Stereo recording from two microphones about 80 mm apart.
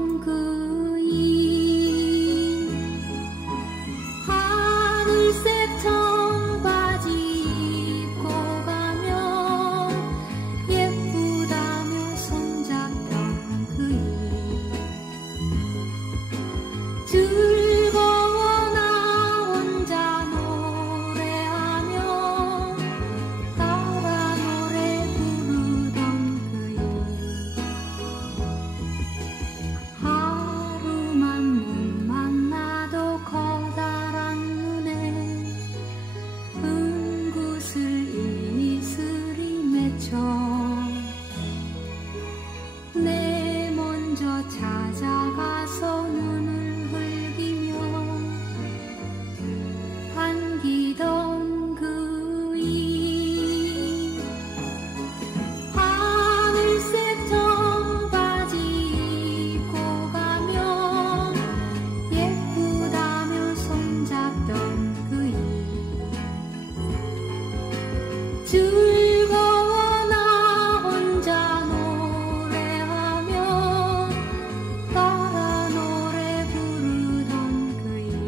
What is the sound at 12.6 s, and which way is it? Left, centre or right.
Jingle bell, left.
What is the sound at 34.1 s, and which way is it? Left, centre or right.
Music, left.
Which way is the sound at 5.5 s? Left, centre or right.
Left.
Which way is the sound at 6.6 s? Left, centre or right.
Left.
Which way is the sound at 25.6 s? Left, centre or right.
Left.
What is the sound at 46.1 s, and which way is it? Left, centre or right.
Music, left.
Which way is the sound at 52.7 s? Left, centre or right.
Left.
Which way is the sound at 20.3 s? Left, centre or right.
Left.